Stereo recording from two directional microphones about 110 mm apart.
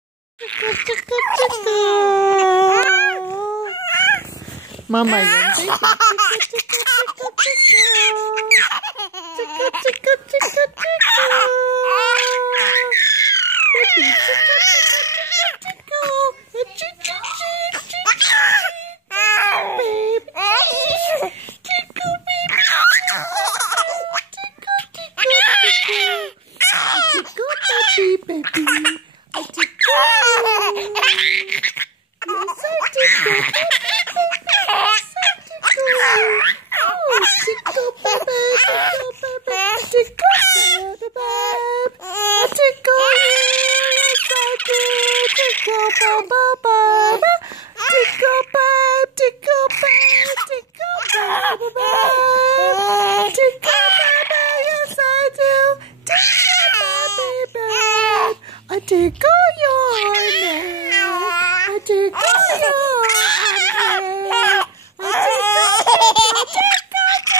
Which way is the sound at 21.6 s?
70° right (ahead or behind).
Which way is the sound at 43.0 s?
10° left (ahead or behind).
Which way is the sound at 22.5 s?
20° left (ahead or behind).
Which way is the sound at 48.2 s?
45° right (ahead or behind).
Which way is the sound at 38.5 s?
40° left (ahead or behind).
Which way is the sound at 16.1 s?
55° right (ahead or behind).